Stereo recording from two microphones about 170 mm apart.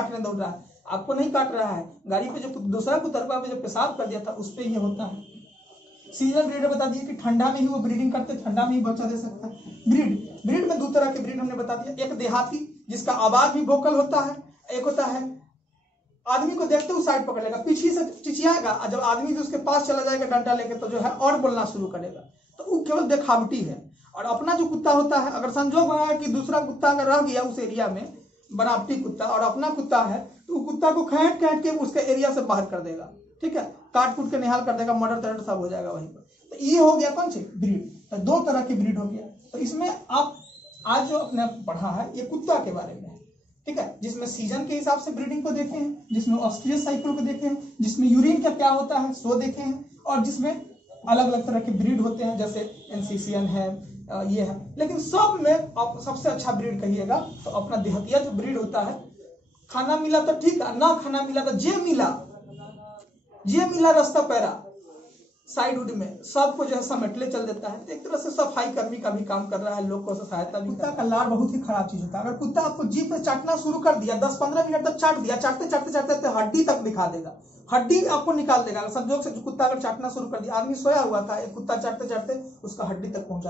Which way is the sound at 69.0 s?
5° left (ahead or behind).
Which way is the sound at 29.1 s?
Centre (ahead or behind).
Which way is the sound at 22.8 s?
5° left (ahead or behind).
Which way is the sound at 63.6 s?
Centre (ahead or behind).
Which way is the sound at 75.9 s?
20° left (ahead or behind).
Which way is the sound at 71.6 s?
10° left (ahead or behind).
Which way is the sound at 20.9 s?
5° left (ahead or behind).